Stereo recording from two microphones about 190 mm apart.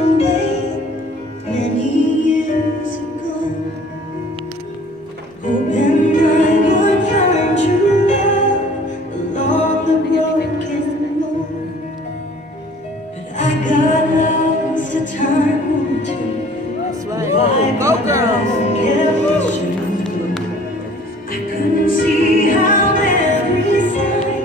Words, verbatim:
Go girls! I couldn't see how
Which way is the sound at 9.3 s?
40° left (ahead or behind).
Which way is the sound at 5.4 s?
40° left (ahead or behind).